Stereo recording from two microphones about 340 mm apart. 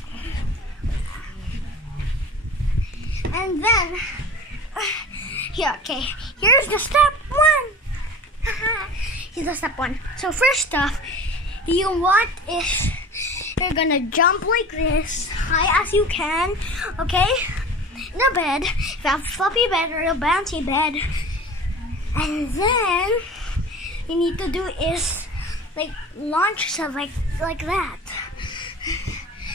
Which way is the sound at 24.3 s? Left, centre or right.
Centre.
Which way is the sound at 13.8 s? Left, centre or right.
Left.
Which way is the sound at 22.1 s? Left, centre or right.
Centre.